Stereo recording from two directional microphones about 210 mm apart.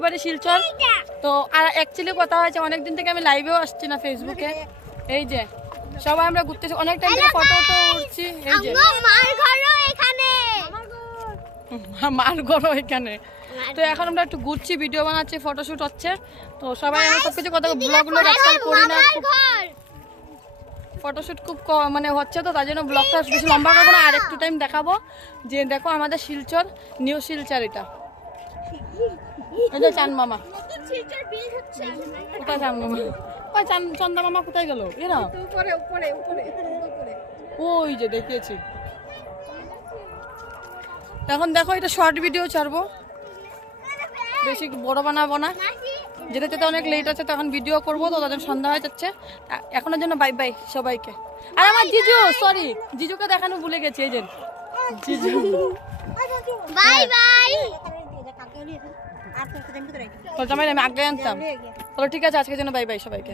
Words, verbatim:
এবারে শিলচর তো আর অ্যাকচুয়ালি কথা হয়েছে অনেকদিন থেকে আমি লাইভেও আসছি না ফেসবুকে। এই যে সবাই আমরা ঘুরতেছি, অনেক টাইম থেকে ফটো তো উঠছি। এই যে মার ঘরও এখানে, মার ঘরও এখানে। তো এখন আমরা একটু ঘুরছি, ভিডিও বানাচ্ছি, ফটোশুট হচ্ছে। তো সবাই আমি সব কিছু কথা ব্লগগুলো আজকাল করি না, ফটোশুট খুব মানে হচ্ছে, তো তার জন্য ব্লগটা বেশি লম্বা করবো না, আর একটু টাইম দেখাবো যে দেখো আমাদের শিলচর, নিউ শিলচর। এটা এটা চান মামা, কোথায় চান মামা? ওই চান চন্দা মামা কোথায় গেল? এ না ওই যে দেখিয়েছি। এখন দেখো এটা শর্ট ভিডিও ছাড়বো, বেশি বড় বানাবো না, যেতে যেতে অনেক লেট আছে, তখন ভিডিও করবো, তো তাদের সন্ধ্যা হয়ে যাচ্ছে। এখনের জন্য বাই বাই সবাইকে। আর আমার জিজু, সরি জিজুকে দেখানো ভুলে গেছি, এই যে জিজু বাই বাই। আমি আগে আনতাম। ঠিক আছে, আজকের জন্য বাই বাই সবাইকে।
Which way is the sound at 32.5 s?
10° left (ahead or behind).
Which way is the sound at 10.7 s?
Centre (ahead or behind).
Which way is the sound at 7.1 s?
10° right (ahead or behind).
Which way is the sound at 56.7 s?
20° right (ahead or behind).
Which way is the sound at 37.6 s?
25° left (ahead or behind).